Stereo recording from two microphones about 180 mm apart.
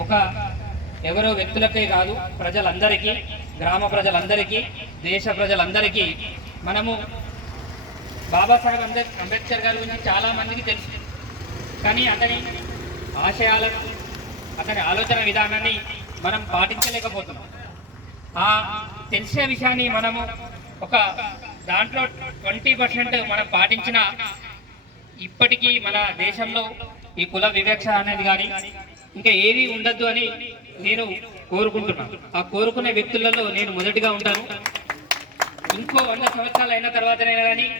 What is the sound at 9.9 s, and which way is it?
A man's voice, 60° left (ahead or behind).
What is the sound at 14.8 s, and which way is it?
Speech, 50° left (ahead or behind).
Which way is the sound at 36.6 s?
55° left (ahead or behind).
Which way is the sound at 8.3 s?
55° left (ahead or behind).